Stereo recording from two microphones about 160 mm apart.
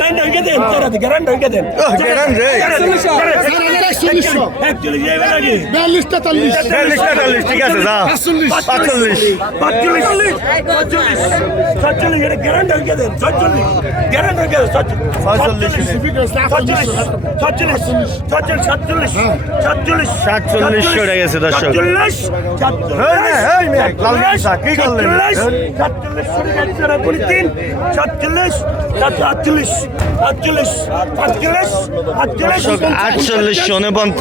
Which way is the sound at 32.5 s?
10° right (ahead or behind).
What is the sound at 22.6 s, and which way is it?
A man's voice, 15° right (ahead or behind).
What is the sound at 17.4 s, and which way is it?
A man's voice, 30° right (ahead or behind).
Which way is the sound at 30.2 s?
40° right (ahead or behind).